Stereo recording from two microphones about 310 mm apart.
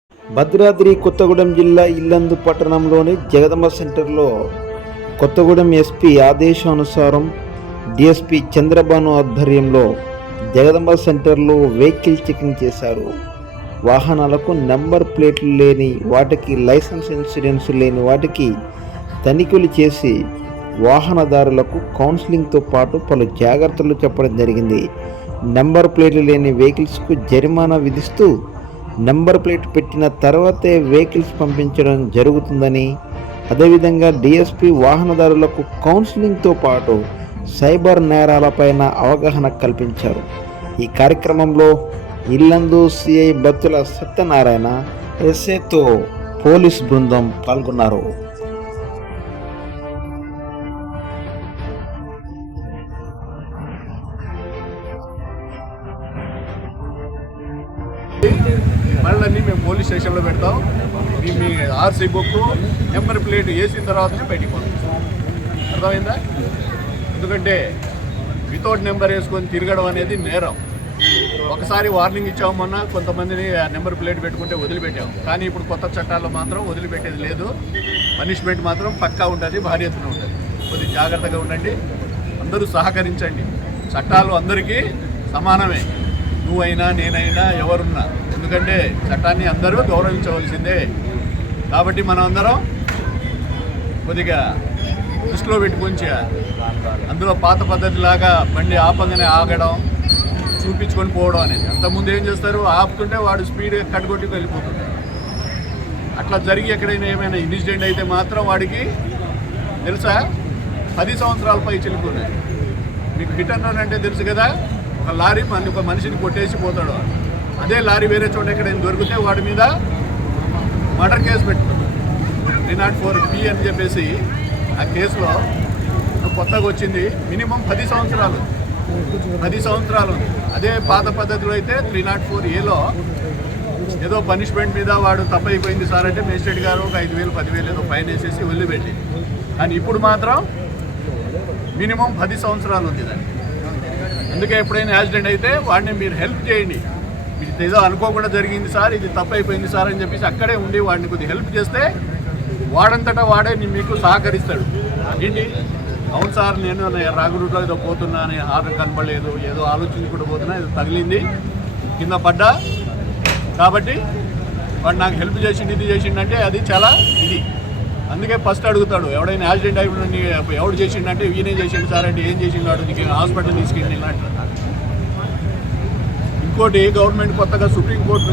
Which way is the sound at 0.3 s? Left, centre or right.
Centre.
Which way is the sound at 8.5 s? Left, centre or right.
Right.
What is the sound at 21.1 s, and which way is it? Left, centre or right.
A man's voice, right.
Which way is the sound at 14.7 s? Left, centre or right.
Right.